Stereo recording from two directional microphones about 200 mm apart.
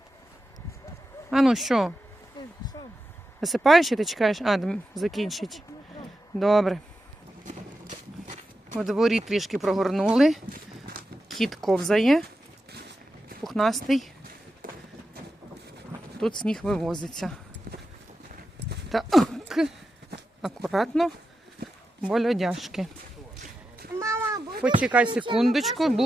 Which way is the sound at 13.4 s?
Centre (ahead or behind).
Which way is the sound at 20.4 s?
Centre (ahead or behind).